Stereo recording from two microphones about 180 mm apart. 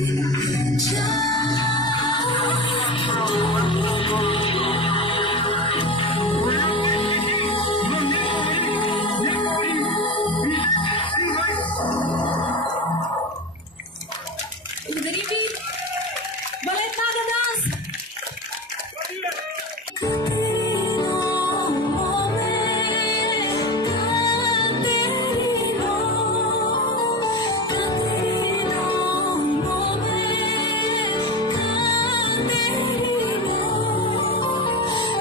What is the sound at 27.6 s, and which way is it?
Music, 20° left (ahead or behind).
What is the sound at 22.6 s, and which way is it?
Music, 20° left (ahead or behind).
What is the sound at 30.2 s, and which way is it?
Music, 25° left (ahead or behind).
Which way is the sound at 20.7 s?
20° left (ahead or behind).